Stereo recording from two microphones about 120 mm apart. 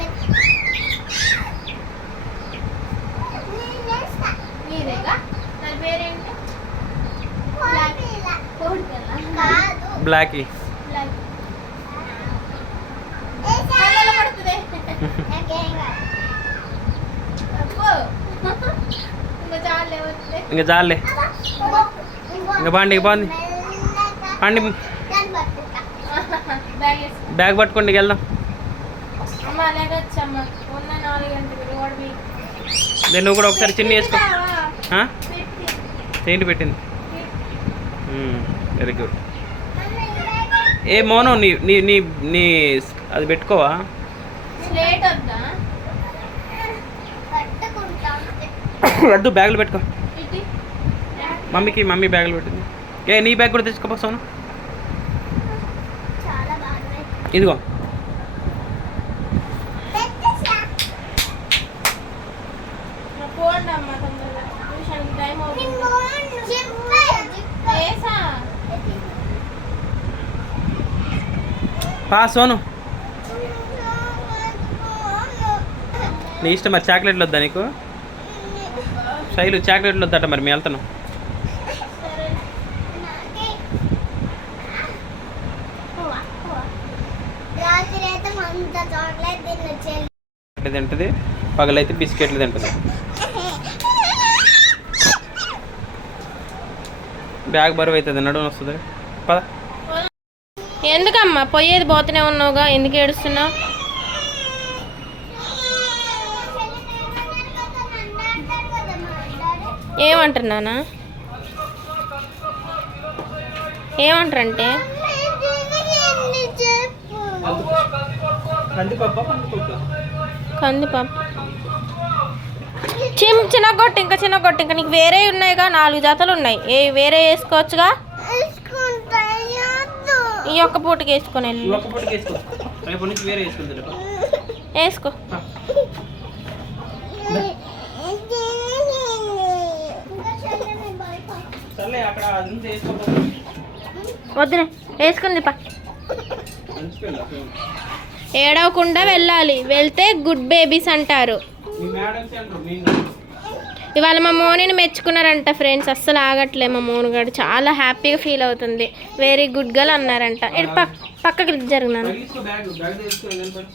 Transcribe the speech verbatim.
మీరేగా దాని పేరేంటి? బ్లాకీ. ఇంకా చాలే, ఇంకా బాండి బాగుంది అండి. బ్యాగ్ పట్టుకోండి వెళ్దాం. నువ్వు కూడా ఒకసారి చిన్న వేసుకో. ఏంటి పెట్టింది? Very good. ఏ మోనో నీ నీ నీ నీ అది పెట్టుకోవా? వద్దు, బ్యాగులు పెట్టుకో. మమ్మీకి మమ్మీ బ్యాగులు పెట్టింది. ఏ నీ బ్యాగ్ కూడా తెచ్చుకోపో సోను. ఇదిగో పా సోను, నీ ఇష్టం. మరి చాక్లెట్లు వద్దా నీకు? శైలు చాక్లెట్లు వద్దట. మరి మేము వెళ్తాను. తింటుంది, పగలైతే బిస్కెట్లు తింటుంది. బ్యాగ్ బరువు అవుతుంది, నడుము వస్తుంది. పద. ఎందుకమ్మా పోయేది పోతూనే ఉన్నావుగా, ఎందుకు ఏడుస్తున్నావు? ఏమంటున్నానా? ఏమంటారంటే కందిపప్పు. చిన్న చిన్న గొట్టు, ఇంకా చిన్న గొట్టు. ఇంకా నీకు వేరే ఉన్నాయిగా, నాలుగు జతలు ఉన్నాయి. ఏ వేరే వేసుకోవచ్చుగా. ఈ ఒక్క పూటకి వేసుకొని వెళ్ళి వేసుకో. వద్దునే వేసుకుంది పా. ఏడవకుండా వెళ్ళాలి, వెళ్తే గుడ్ బేబీస్ అంటారు. ఇవాళ మా మోనిని మెచ్చుకున్నారంట ఫ్రెండ్స్. అస్సలు ఆగట్లే మా మోనుగాడు, చాలా హ్యాపీగా ఫీల్ అవుతుంది. వెరీ గుడ్ గర్ల్ అన్నారంట. పక్కకి జరిగినాను.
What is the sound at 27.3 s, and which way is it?
Speech, 10° left (ahead or behind).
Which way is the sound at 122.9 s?
15° left (ahead or behind).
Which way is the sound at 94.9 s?
25° left (ahead or behind).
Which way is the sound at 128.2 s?
25° left (ahead or behind).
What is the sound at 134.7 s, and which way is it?
A woman's voice, 5° left (ahead or behind).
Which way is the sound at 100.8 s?
Centre (ahead or behind).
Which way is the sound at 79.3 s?
10° left (ahead or behind).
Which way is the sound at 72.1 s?
30° left (ahead or behind).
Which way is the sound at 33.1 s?
Centre (ahead or behind).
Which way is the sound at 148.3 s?
Centre (ahead or behind).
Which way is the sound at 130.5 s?
5° left (ahead or behind).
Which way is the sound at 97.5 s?
10° left (ahead or behind).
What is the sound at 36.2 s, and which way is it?
Speech, 10° left (ahead or behind).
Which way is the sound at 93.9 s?
15° left (ahead or behind).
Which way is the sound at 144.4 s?
5° left (ahead or behind).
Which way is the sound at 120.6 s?
5° left (ahead or behind).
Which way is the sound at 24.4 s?
5° left (ahead or behind).